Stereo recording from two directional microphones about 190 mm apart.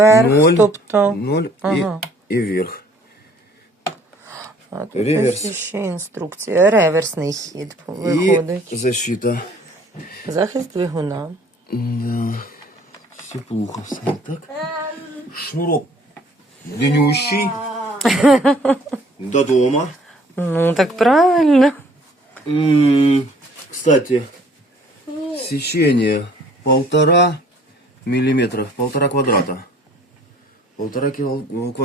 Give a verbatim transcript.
Вверх, тобто... ноль ага. і, і вверх. А тут Реверс. Ще інструкція. Реверсний хід виходить. І защита. Захист двигуна. Да. Все плохо. Так. Шнурок длиннющий. До дома. Ну, так правильно. М-м, кстати, сечение полтора миллиметра, полтора квадрата. Полтора квадрата.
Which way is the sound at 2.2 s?
50° left (ahead or behind).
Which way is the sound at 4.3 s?
15° right (ahead or behind).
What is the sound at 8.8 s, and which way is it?
Speech, 35° left (ahead or behind).